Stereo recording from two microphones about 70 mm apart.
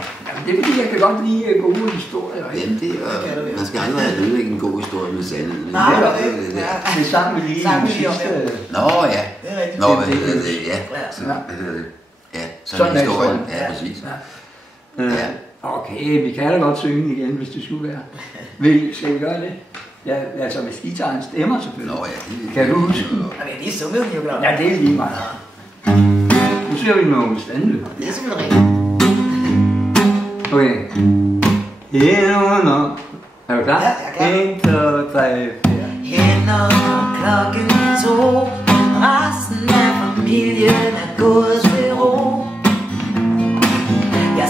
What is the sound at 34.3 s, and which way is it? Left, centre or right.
Music, centre.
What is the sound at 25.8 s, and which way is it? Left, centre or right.
Music, centre.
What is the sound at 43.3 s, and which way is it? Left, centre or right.
Music, centre.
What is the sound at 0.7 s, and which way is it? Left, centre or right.
Speech, centre.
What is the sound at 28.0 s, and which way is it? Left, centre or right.
Speech, centre.